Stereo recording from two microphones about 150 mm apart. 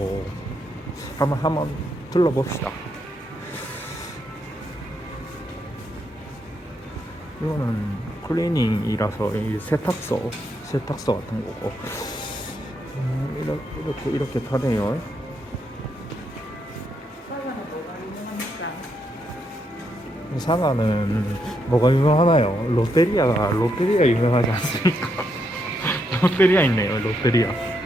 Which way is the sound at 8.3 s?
25° left (ahead or behind).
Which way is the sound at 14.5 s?
25° left (ahead or behind).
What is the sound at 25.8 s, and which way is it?
Speech, 15° left (ahead or behind).